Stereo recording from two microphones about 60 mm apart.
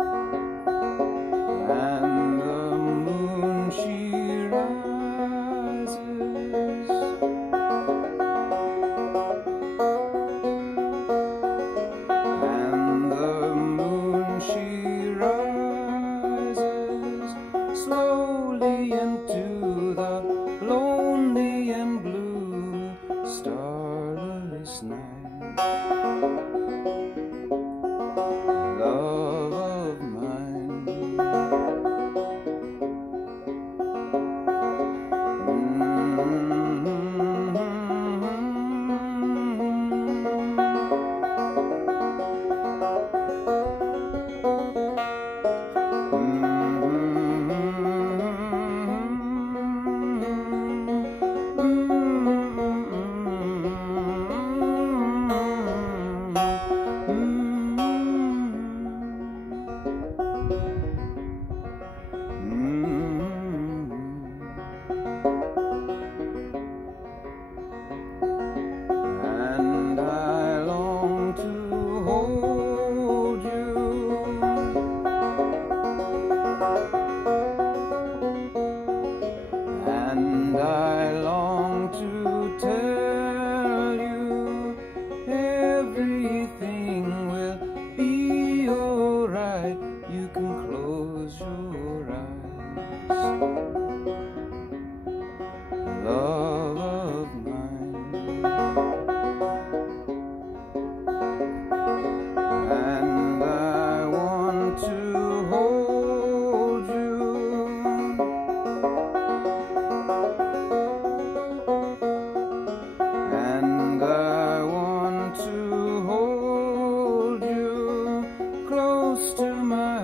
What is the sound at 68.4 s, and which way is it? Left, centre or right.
Music, right.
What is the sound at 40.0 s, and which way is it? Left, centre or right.
Music, right.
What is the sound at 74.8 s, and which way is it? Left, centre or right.
Music, right.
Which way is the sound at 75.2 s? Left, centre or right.
Right.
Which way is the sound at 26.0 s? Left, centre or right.
Right.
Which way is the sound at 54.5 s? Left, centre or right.
Right.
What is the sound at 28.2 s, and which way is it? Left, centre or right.
Music, right.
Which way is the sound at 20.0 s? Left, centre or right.
Right.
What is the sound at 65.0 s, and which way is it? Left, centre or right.
Music, right.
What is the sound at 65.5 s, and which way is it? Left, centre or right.
Music, right.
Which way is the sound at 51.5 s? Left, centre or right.
Right.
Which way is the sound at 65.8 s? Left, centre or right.
Right.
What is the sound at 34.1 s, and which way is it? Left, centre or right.
Music, right.